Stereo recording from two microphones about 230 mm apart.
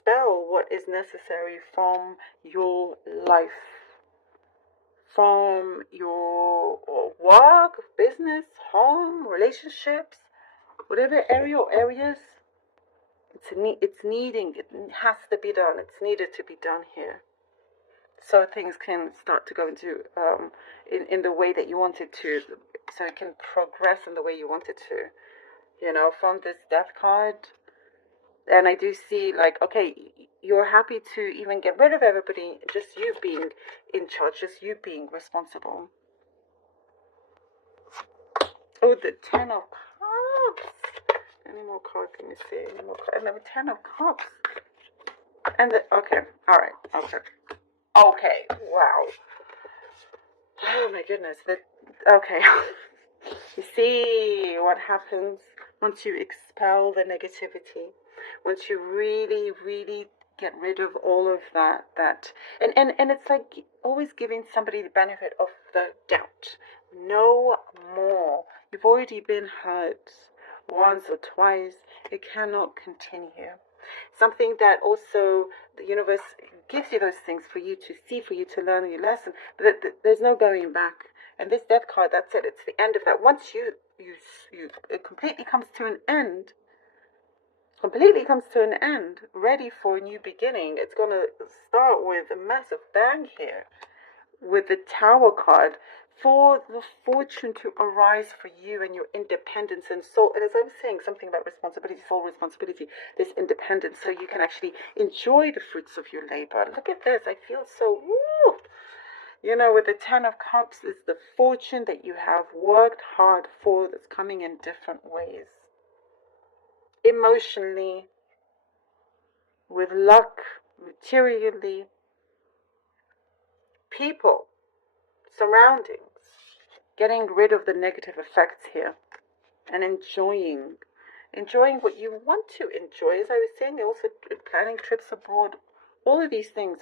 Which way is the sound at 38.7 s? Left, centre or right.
Left.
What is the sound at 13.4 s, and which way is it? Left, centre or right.
Speech, left.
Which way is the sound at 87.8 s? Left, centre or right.
Left.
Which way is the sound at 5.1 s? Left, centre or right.
Left.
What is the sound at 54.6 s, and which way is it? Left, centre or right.
Speech, left.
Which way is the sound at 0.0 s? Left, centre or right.
Left.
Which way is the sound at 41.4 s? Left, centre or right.
Left.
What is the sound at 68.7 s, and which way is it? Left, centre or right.
A woman's voice, left.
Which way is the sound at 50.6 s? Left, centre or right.
Left.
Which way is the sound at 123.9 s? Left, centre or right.
Left.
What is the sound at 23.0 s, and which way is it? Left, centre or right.
Speech, left.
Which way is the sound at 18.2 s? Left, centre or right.
Left.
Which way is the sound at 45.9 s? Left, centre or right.
Left.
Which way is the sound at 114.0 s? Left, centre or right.
Left.